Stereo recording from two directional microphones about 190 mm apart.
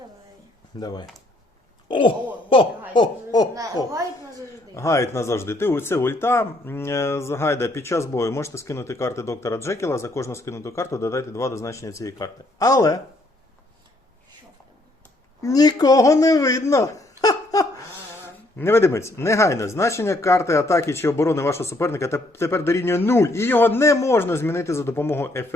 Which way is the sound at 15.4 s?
20° left (ahead or behind).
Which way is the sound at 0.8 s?
20° left (ahead or behind).